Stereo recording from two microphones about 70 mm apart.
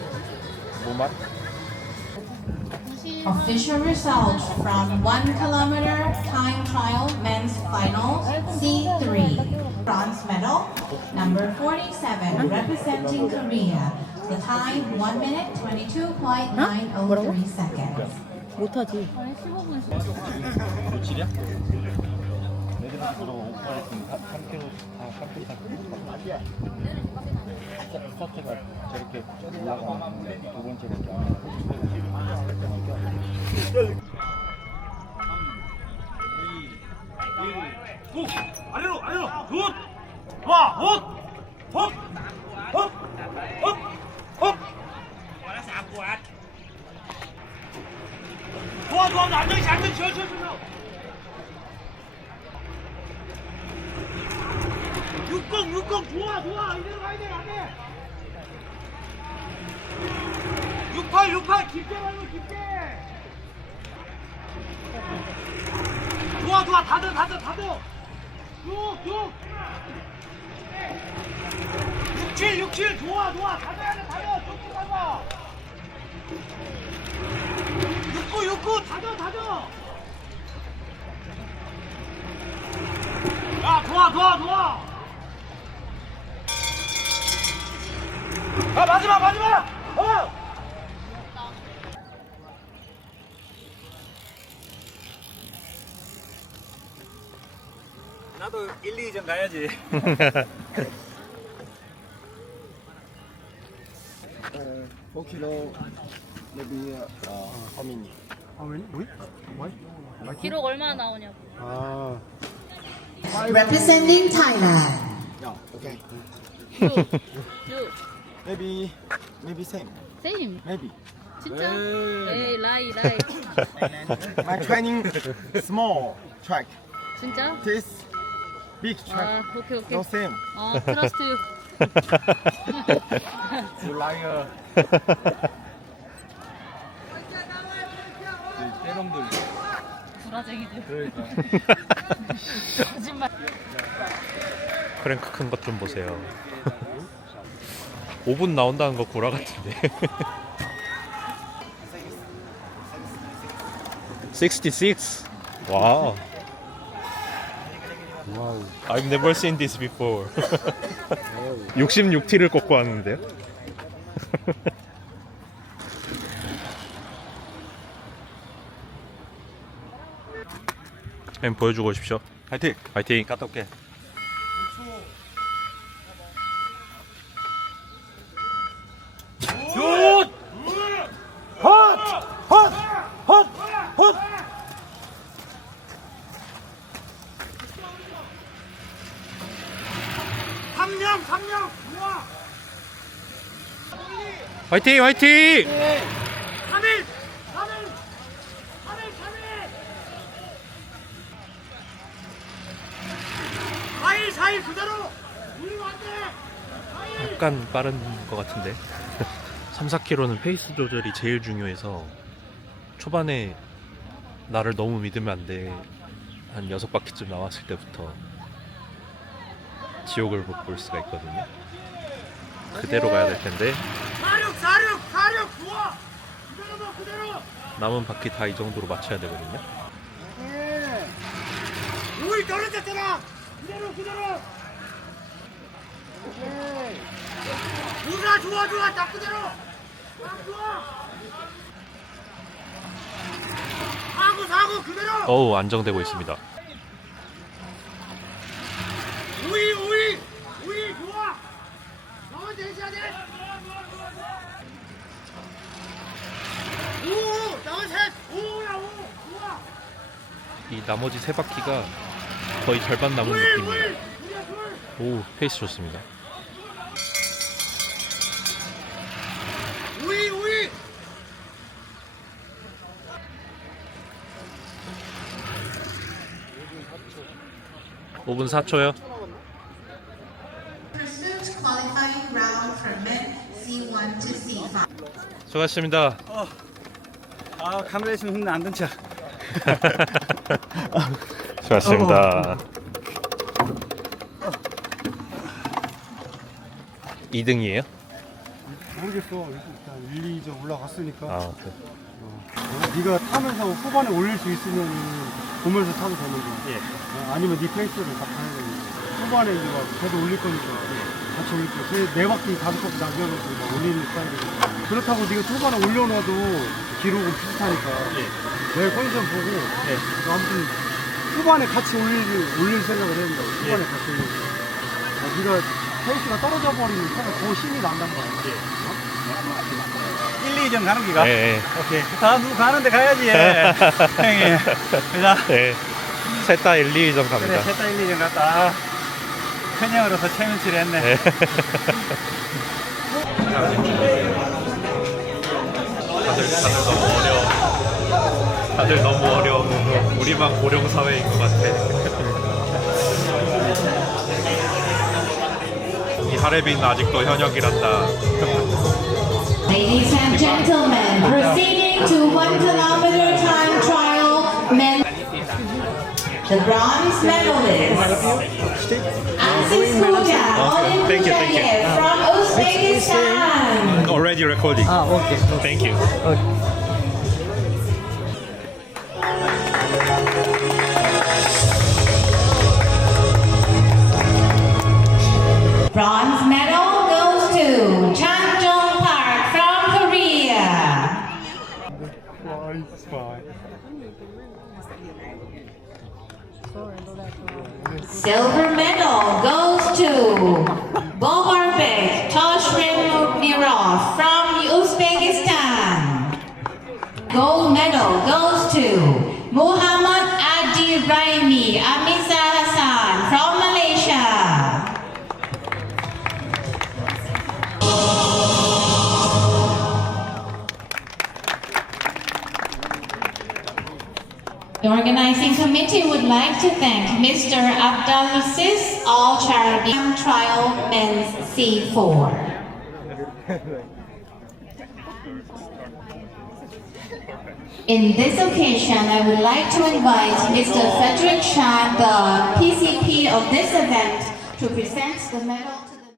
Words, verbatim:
뭐 맛? Official results from one kilometer time trial men's final C three. Bronze medal, number forty-seven, representing Korea. The time one minute twenty-two point nine oh three seconds. 못하지. 며칠이야? 내들한테 물어보고 오빠했으니까 삼 킬로그램 다 삼 킬로그램 스타트가 저렇게 올라가면 두 번째로 이렇게 꾹! 아래로! 아래로! 굿! 와! 굿! 굿! 굿! 굿! 굿! 좋아 좋아 안정이 안정이 쉬어 쉬어 쉬어 육공 육공 좋아 좋아 이대로 가야 돼 안돼 육팔 육팔 깊게 말고 깊게 좋아 좋아 닫아 닫아 닫아 쭉쭉 육칠 육칠 좋아 좋아 닫아야 돼 닫아 쭉쭉 닫아 육구 육구 닫아 닫아 야 좋아 좋아 좋아 아 마지막 마지막 어 나도 일, 이 점 가야지. four kilo maybe uh, how many? How many? Oui? Why? 기록 얼마나 나오냐고. 아. Representing Thailand. Yeah, okay. You. You. Maybe maybe same. Same. Maybe. 진짜? 에이, lie, lie. My training small track. 진짜? This big track. 아, 오케이, 오케이. No same. 아, trust you. You liar. 떼놈들. 구라쟁이들. 그러니까. 거짓말. 크랭크 큰 것 좀 보세요. 오 분 나온다는 거 구라 같은데. sixty-six. Wow. Wow. I've never seen this before. 육십육 티를 꽂고 왔는데요. 한번 보여주고 오십시오. 화이팅! 화이팅! 갔다 올게. 슛! 헛! 헛! 헛! 헛! 삼 점! 삼 점! 좋아! 화이팅! 화이팅! 삼 일! 삼 일! 삼 일! 삼 일! 사 일! 사 일 그대로! 우리가 안 돼! 약간 빠른 것 같은데. 삼, 사 킬로미터는 페이스 조절이 제일 중요해서 초반에 나를 너무 믿으면 안 돼. 한 여섯 바퀴쯤 나왔을 때부터 지옥을 볼 수가 있거든요. 그대로 가야 될 텐데 사륙 사륙 사륙 좋아 그대로 너 그대로 남은 바퀴 다 이 정도로 맞춰야 되거든요. 우리 떨어졌잖아. 그대로 그대로 우라 좋아 좋아 딱 그대로 딱 좋아 어우, 안정되고 있습니다. 우이 우이 우이 좋아. 너무 대셔야 돼. 오, 나머지 셋. 오야 오. 좋아. 이 나머지 세 바퀴가 거의 절반 남은 느낌이에요. 오, 페이스 좋습니다. 우이 우이. 오 분 사 초요. 수고하셨습니다. 어, 아, 카메라에서 흉내 안 든 척. 수고하셨습니다. 어. 이 등이에요? 모르겠어. 일단 일, 이 점 올라갔으니까. 아, 오케이. 어. 네가 타면서 후반에 올릴 수 있으면 보면서 타도 되는 거야. 예. 어, 아니면 네 페이스를 다 타야 되는 거야. 후반에 이제 막 계속 올릴 거니까 예. 같이 올릴 거야. 그래서 네 바퀴 다섯 바퀴 남겨놓고 막 올리는 스타일이거든. 그렇다고 네가 초반에 올려놔도 기록은 비슷하니까 예. 내 컨디션 보고 예. 아무튼 후반에 같이 올릴, 올릴 생각을 해야 된다고. 후반에 예. 같이 올리고 어, 네가 페이스가 떨어져 버리면 차가 더 힘이 난단 말이야. 예. 어? 일, 이 점 가는 기가? 예. 오케이. 다음 누구 가는데 가야지. 예. 형님. 그자? 예. 셋 다 일, 이 점 갑니다. 그래, 셋 다 일, 이 점 갔다. 큰형으로서 최면치를 했네. 예. 다들, 다들 너무 어려워. 다들 너무 어려워. 우리만 고령사회인 것 같아. 이 하레빈 아직도 현역이란다. Ladies and gentlemen, proceeding to one kilometer time trial, men. The bronze medalist, Aziz Khuja, thank you, thank you. From Uzbekistan. Already recording. Ah, okay. Thank you. Okay. Bronze medal goes to Changjong Park from Korea. Silver medal goes to Bogarbek Toshmirov from Uzbekistan. Gold medal goes to Muhammad Adi Raimi Amisa Hassan from Malaysia. The organizing committee would like to thank Mister Abdulaziz Al Charabi Trial Men's C four. In this occasion, I would like to invite Mister Frederick Shah, the P C P of this event, to present the medal.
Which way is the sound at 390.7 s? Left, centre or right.
Right.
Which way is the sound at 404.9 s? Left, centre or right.
Centre.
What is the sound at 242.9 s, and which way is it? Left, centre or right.
Vehicle, centre.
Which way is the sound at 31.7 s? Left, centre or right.
Centre.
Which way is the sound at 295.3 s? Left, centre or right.
Centre.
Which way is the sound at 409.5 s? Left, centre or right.
Centre.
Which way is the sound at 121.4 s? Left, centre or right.
Right.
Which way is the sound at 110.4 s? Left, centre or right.
Right.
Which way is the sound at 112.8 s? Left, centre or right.
Left.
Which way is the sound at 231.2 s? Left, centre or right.
Centre.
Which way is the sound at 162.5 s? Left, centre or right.
Left.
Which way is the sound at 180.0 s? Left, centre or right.
Right.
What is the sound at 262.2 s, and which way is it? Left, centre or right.
Vehicle, centre.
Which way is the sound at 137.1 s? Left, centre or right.
Left.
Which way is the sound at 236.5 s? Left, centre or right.
Centre.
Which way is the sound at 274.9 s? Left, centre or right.
Centre.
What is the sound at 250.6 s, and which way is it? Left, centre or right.
Vehicle, centre.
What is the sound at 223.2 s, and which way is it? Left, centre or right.
Speech, centre.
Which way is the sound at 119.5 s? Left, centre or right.
Centre.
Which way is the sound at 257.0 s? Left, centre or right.
Left.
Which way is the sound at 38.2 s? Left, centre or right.
Right.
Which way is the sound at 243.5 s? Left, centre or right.
Centre.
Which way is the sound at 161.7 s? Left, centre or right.
Centre.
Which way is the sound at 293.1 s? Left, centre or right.
Right.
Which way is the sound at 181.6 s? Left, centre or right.
Right.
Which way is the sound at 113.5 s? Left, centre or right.
Left.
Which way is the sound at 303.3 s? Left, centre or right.
Centre.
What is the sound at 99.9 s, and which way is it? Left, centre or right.
Speech, left.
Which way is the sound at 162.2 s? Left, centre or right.
Centre.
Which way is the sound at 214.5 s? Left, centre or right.
Centre.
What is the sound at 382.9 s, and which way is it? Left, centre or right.
Music, right.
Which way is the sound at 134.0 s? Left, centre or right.
Right.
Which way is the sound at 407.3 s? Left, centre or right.
Centre.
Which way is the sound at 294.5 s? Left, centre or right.
Centre.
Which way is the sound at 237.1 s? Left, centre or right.
Centre.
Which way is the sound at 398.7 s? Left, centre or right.
Right.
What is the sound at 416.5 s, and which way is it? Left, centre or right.
Music, centre.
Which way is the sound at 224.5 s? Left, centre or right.
Centre.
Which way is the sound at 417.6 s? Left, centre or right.
Centre.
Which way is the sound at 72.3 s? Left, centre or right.
Centre.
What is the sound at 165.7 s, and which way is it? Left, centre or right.
Vehicle, right.